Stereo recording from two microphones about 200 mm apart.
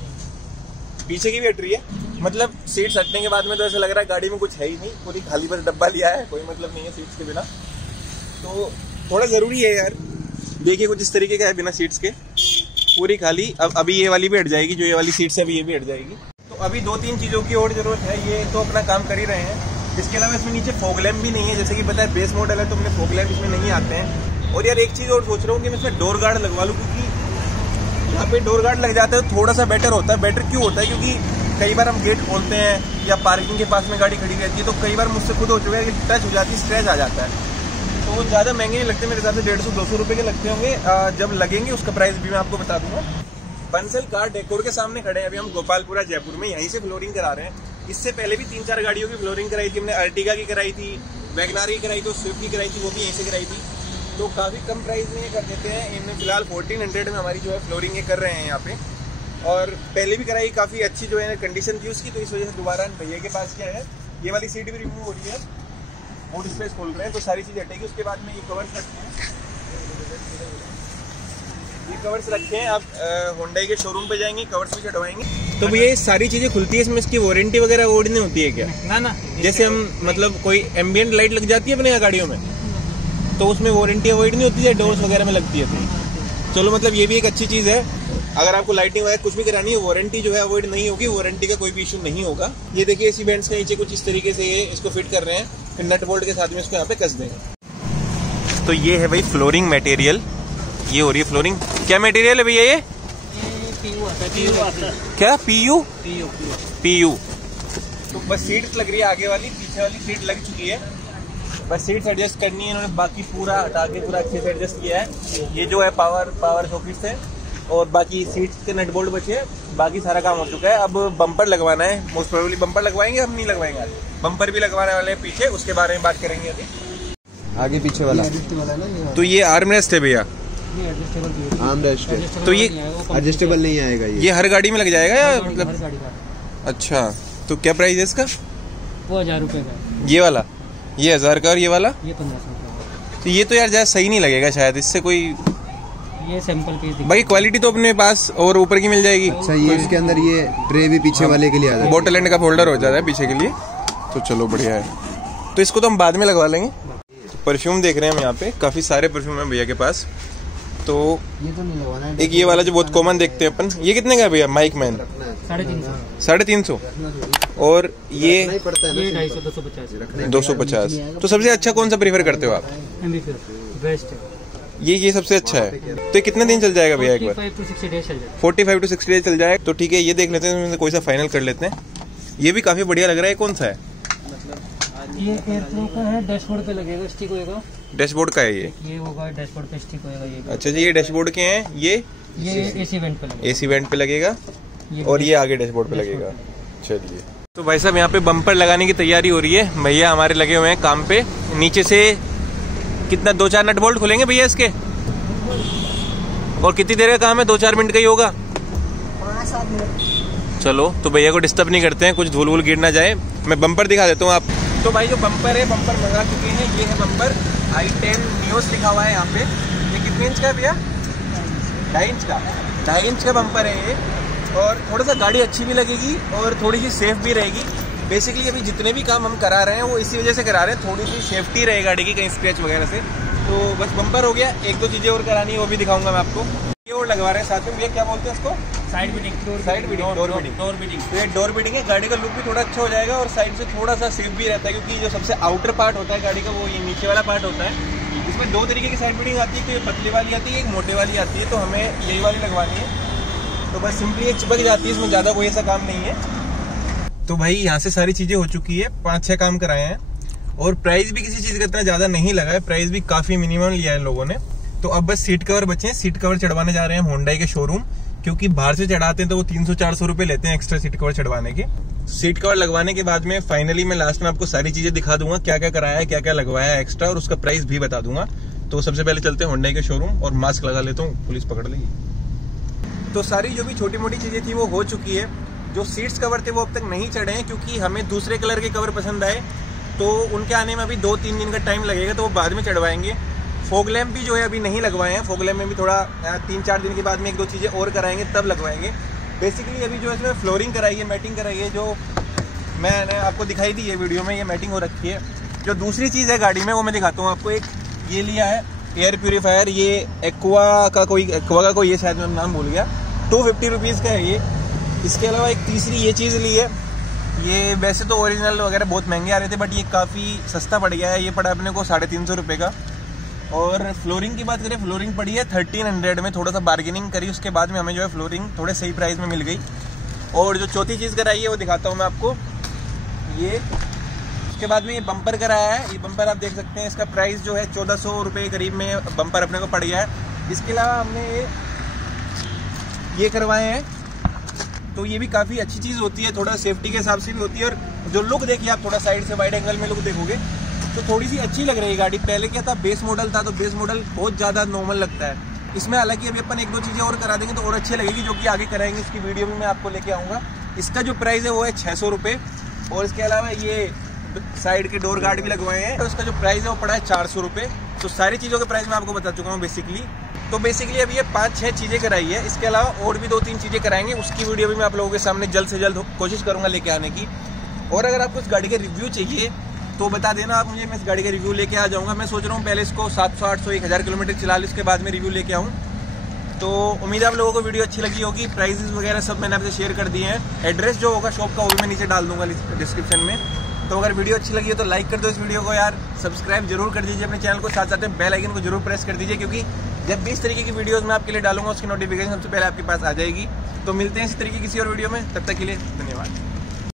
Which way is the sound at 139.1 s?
30° left (ahead or behind).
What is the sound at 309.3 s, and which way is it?
Speech, 25° left (ahead or behind).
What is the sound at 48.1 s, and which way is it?
Speech, 10° left (ahead or behind).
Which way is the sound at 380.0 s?
15° right (ahead or behind).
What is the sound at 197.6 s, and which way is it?
Speech, 5° right (ahead or behind).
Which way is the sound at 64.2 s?
5° left (ahead or behind).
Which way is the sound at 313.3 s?
15° left (ahead or behind).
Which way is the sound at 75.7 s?
40° right (ahead or behind).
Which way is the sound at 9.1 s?
35° right (ahead or behind).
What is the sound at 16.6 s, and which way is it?
A man's voice, 5° right (ahead or behind).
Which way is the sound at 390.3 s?
5° right (ahead or behind).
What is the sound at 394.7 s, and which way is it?
A man's voice, 20° right (ahead or behind).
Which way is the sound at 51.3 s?
15° left (ahead or behind).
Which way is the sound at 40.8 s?
10° left (ahead or behind).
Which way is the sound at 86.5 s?
30° right (ahead or behind).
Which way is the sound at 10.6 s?
25° right (ahead or behind).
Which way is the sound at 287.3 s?
5° left (ahead or behind).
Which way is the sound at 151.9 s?
Centre (ahead or behind).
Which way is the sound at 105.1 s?
15° right (ahead or behind).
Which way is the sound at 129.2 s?
Centre (ahead or behind).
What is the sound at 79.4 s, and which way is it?
Speech, 35° right (ahead or behind).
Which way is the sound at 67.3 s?
5° left (ahead or behind).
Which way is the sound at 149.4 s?
50° right (ahead or behind).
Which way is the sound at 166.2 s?
5° right (ahead or behind).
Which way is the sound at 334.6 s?
Centre (ahead or behind).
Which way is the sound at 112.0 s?
25° left (ahead or behind).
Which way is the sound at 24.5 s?
15° right (ahead or behind).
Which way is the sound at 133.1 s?
35° right (ahead or behind).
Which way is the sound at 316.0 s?
25° left (ahead or behind).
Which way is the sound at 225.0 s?
20° right (ahead or behind).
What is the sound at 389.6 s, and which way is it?
Speech, 30° right (ahead or behind).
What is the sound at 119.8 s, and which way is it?
Speech, 10° left (ahead or behind).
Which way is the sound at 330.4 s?
10° right (ahead or behind).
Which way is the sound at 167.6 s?
10° right (ahead or behind).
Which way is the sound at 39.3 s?
15° left (ahead or behind).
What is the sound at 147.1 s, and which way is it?
Speech, centre (ahead or behind).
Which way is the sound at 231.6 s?
Centre (ahead or behind).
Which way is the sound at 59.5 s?
15° left (ahead or behind).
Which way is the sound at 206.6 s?
5° right (ahead or behind).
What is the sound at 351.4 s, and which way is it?
Speech, 30° right (ahead or behind).